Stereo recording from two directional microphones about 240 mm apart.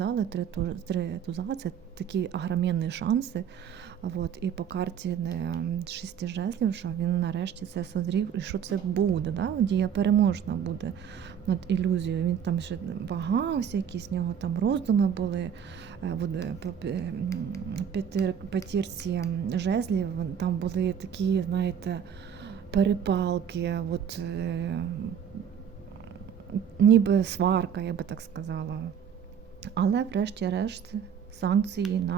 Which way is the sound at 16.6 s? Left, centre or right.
Right.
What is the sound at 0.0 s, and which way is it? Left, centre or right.
Speech, right.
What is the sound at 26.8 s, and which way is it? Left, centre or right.
A woman's voice, right.